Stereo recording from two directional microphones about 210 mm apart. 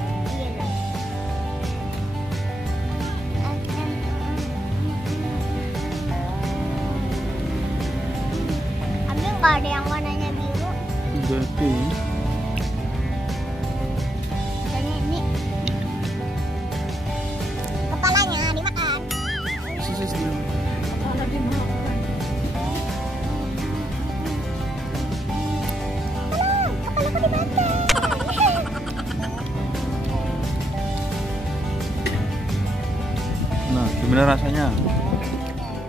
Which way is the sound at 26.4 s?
30° right (ahead or behind).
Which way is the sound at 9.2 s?
5° left (ahead or behind).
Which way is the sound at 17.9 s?
15° right (ahead or behind).